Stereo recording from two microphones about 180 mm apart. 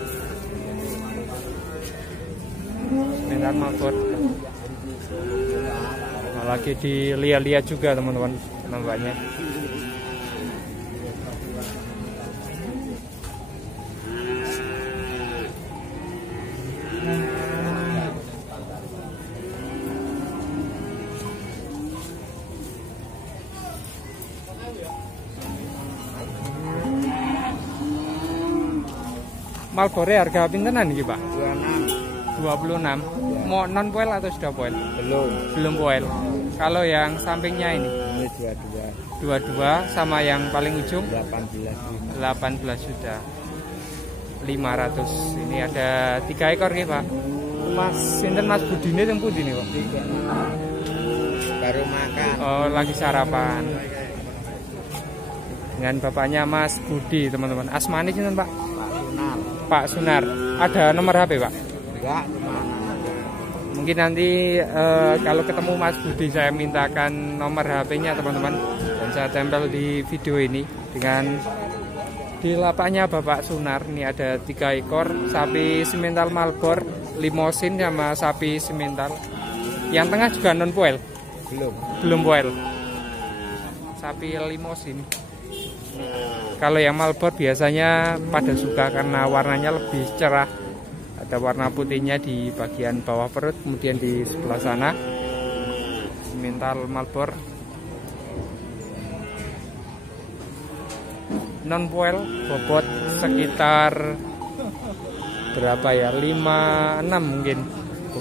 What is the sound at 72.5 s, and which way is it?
Speech, 25° right (ahead or behind).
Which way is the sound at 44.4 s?
5° right (ahead or behind).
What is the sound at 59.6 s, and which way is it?
A man's voice, 10° right (ahead or behind).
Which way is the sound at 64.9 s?
15° right (ahead or behind).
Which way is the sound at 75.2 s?
10° right (ahead or behind).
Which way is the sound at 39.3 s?
Centre (ahead or behind).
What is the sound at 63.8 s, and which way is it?
A man's voice, 10° right (ahead or behind).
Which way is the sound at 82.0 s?
5° left (ahead or behind).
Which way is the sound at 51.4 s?
55° left (ahead or behind).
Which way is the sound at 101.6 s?
10° left (ahead or behind).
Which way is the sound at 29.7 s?
5° left (ahead or behind).